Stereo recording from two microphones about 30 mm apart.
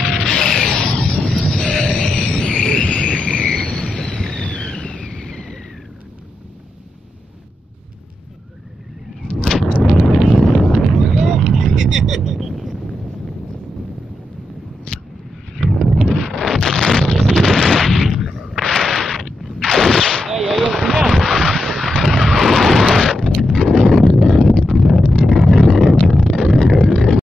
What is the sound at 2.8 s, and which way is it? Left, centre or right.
Cricket, left.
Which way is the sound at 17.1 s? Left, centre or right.
Centre.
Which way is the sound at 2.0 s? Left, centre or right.
Centre.